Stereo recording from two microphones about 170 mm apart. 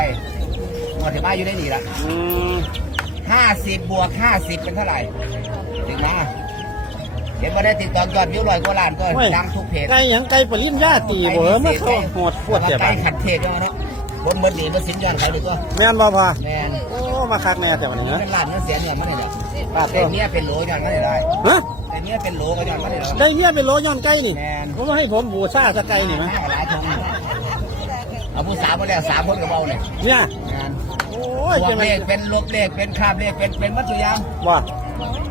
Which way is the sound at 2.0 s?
30° right (ahead or behind).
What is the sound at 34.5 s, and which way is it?
Speech, 25° right (ahead or behind).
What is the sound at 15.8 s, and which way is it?
Speech, 20° right (ahead or behind).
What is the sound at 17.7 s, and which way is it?
Speech, 25° right (ahead or behind).